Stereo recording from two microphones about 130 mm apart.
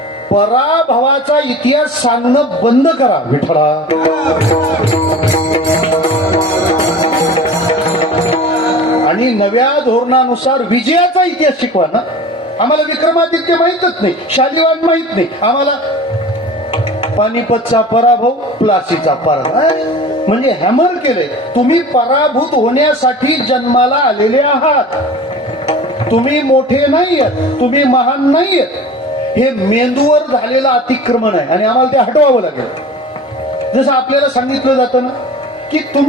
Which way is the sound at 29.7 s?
45° left (ahead or behind).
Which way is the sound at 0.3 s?
50° left (ahead or behind).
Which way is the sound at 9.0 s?
45° left (ahead or behind).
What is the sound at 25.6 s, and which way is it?
Music, 55° left (ahead or behind).